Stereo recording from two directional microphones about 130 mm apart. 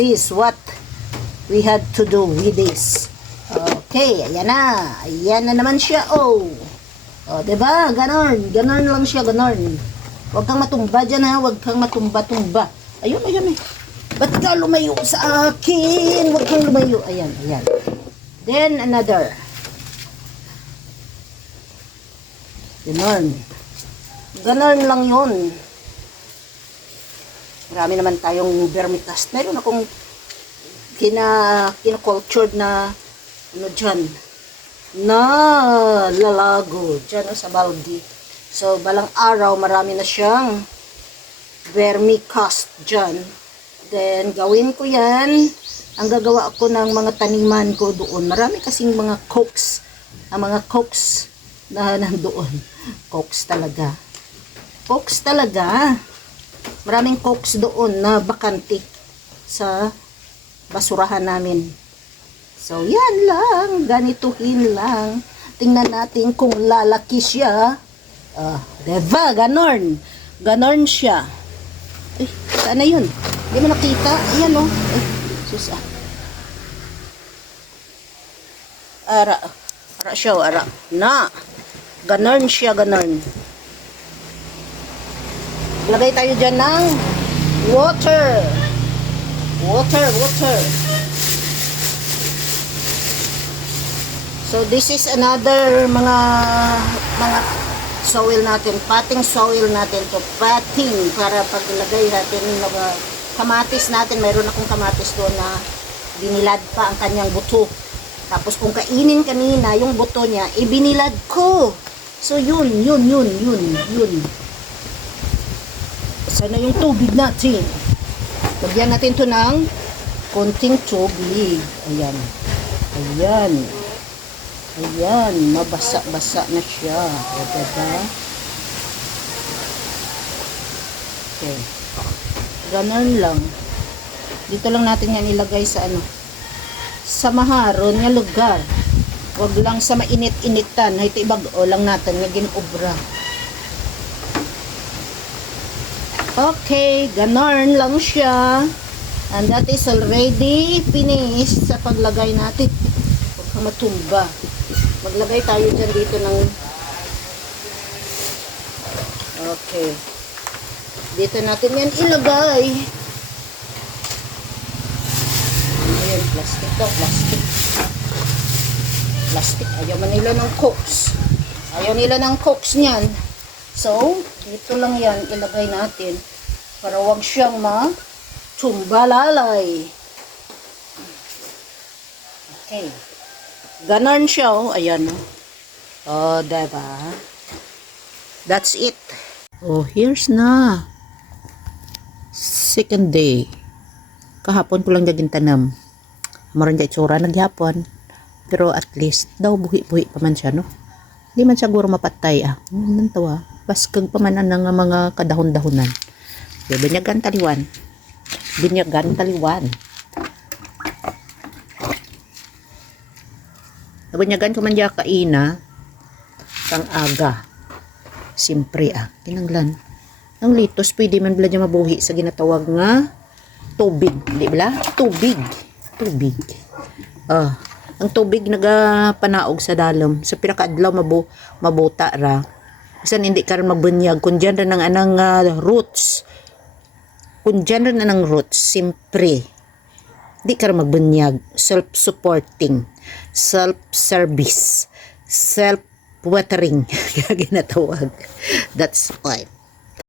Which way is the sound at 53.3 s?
20° right (ahead or behind).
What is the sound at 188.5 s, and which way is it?
Speech, 20° right (ahead or behind).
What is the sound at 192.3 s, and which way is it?
Speech, 35° right (ahead or behind).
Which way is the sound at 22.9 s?
5° right (ahead or behind).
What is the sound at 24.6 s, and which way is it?
Speech, 25° right (ahead or behind).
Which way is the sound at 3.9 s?
25° right (ahead or behind).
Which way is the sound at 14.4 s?
25° right (ahead or behind).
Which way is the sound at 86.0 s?
30° right (ahead or behind).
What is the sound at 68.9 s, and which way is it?
Speech, 30° right (ahead or behind).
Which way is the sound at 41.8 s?
25° right (ahead or behind).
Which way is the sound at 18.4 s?
25° right (ahead or behind).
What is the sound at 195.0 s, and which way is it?
Speech, 25° right (ahead or behind).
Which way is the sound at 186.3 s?
30° right (ahead or behind).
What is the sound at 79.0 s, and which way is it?
Speech, 40° right (ahead or behind).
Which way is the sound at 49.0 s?
20° right (ahead or behind).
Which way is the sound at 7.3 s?
25° right (ahead or behind).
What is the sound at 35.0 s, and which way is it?
Speech, 20° right (ahead or behind).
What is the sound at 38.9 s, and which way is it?
Speech, 25° right (ahead or behind).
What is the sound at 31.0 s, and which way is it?
Speech, 25° right (ahead or behind).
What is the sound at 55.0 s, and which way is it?
Speech, 25° right (ahead or behind).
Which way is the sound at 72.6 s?
40° right (ahead or behind).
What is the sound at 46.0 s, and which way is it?
Speech, 20° right (ahead or behind).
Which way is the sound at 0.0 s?
25° right (ahead or behind).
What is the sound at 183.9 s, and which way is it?
Speech, 35° right (ahead or behind).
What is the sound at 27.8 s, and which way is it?
Speech, 25° right (ahead or behind).